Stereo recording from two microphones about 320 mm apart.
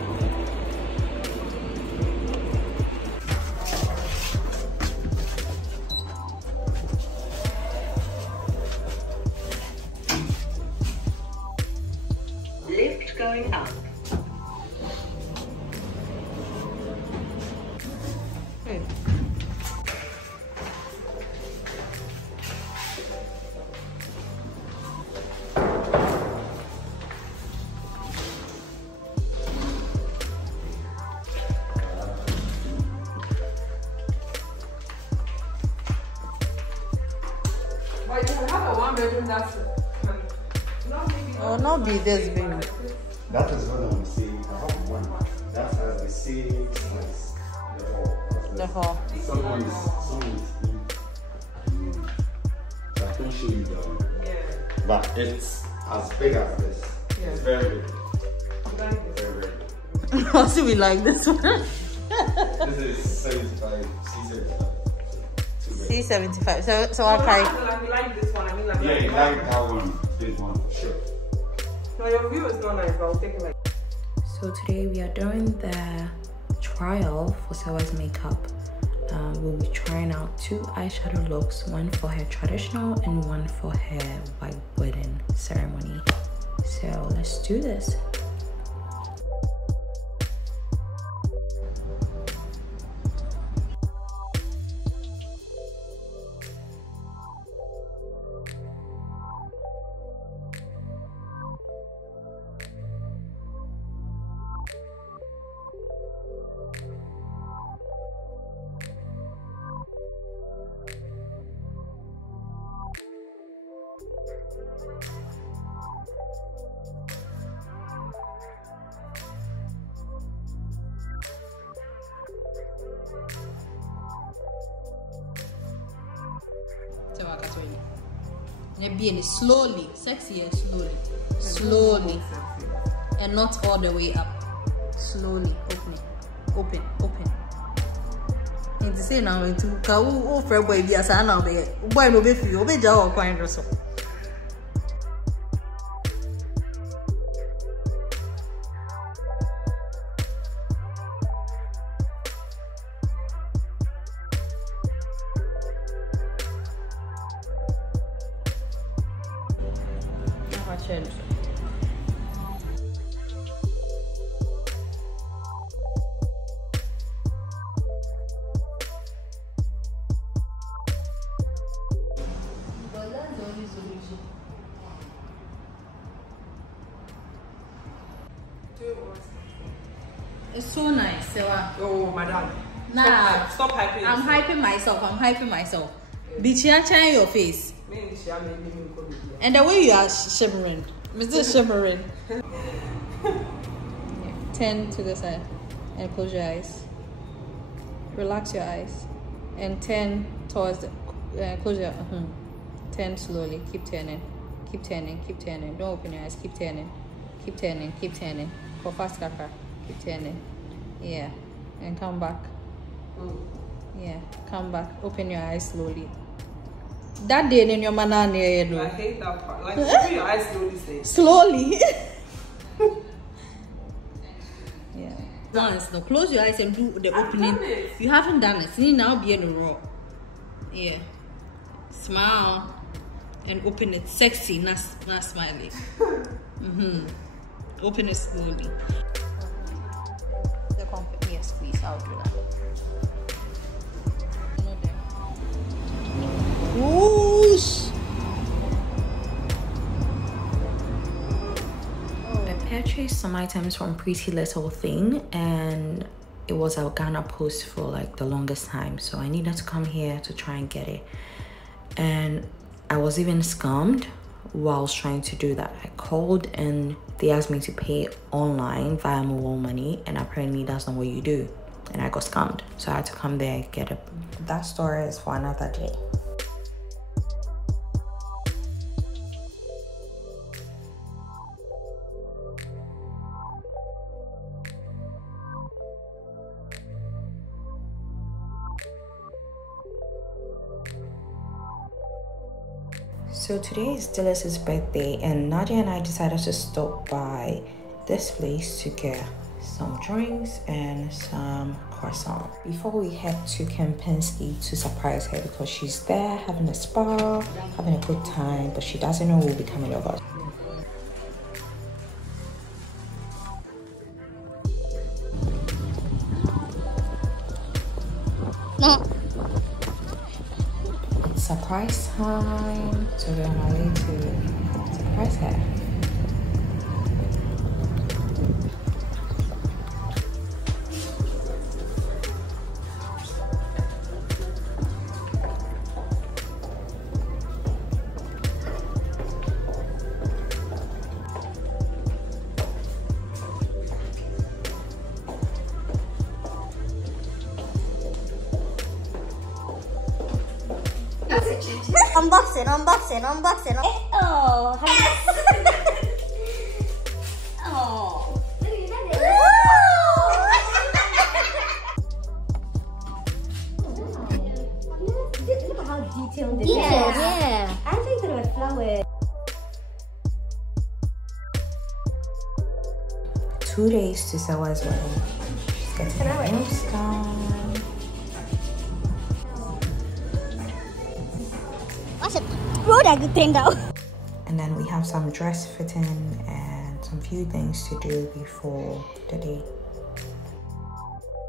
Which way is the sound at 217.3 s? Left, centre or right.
Centre.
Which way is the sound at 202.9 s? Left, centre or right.
Centre.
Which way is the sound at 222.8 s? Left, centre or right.
Centre.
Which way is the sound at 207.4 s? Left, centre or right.
Centre.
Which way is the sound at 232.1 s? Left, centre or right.
Centre.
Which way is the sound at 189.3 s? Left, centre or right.
Right.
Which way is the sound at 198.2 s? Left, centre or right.
Centre.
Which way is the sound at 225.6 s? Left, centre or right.
Centre.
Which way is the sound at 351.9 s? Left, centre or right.
Centre.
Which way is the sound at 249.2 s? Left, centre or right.
Centre.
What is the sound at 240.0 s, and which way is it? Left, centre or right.
Music, centre.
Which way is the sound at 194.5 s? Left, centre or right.
Centre.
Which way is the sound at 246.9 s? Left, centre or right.
Centre.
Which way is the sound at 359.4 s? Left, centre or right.
Centre.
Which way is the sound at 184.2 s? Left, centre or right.
Right.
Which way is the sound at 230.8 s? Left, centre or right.
Centre.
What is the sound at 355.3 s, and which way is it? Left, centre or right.
Laughter, centre.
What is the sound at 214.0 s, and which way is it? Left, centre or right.
A woman's voice, centre.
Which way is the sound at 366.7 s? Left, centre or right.
Centre.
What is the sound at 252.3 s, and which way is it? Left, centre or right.
Music, centre.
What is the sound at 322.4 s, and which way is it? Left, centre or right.
Music, centre.